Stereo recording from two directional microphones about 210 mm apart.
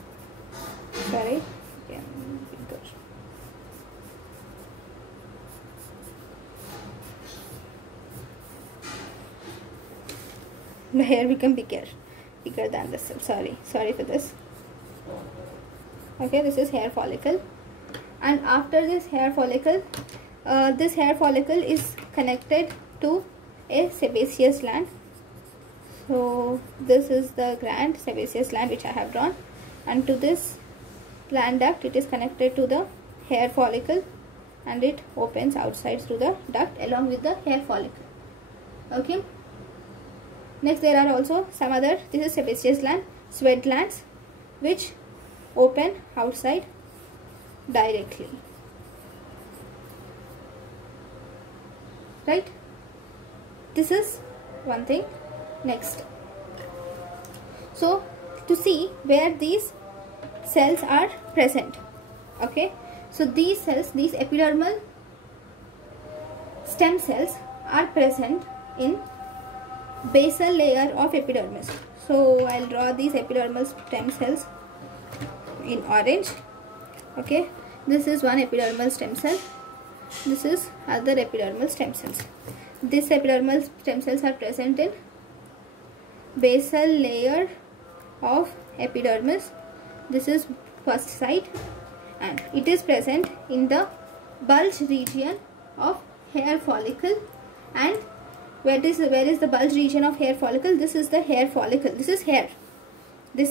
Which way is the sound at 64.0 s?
50° right (ahead or behind).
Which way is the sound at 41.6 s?
40° right (ahead or behind).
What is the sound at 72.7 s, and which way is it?
A woman's voice, 45° right (ahead or behind).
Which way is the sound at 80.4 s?
40° right (ahead or behind).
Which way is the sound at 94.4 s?
50° right (ahead or behind).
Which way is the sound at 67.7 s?
45° right (ahead or behind).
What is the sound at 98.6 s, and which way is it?
A woman's voice, 50° right (ahead or behind).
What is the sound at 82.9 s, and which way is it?
A woman's voice, 45° right (ahead or behind).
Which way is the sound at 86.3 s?
45° right (ahead or behind).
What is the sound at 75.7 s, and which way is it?
A woman's voice, 45° right (ahead or behind).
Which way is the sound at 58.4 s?
40° right (ahead or behind).